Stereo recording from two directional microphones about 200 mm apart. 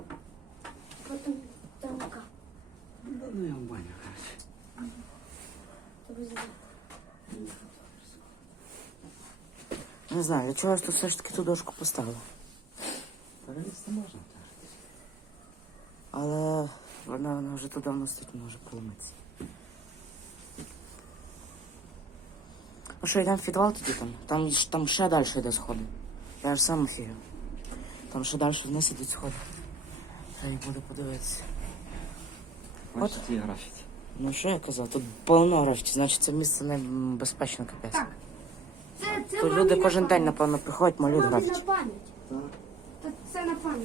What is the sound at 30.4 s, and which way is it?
Speech, 15° left (ahead or behind).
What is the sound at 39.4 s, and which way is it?
Speech, 5° left (ahead or behind).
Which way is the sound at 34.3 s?
30° left (ahead or behind).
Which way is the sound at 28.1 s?
20° left (ahead or behind).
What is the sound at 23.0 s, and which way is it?
Speech, 15° left (ahead or behind).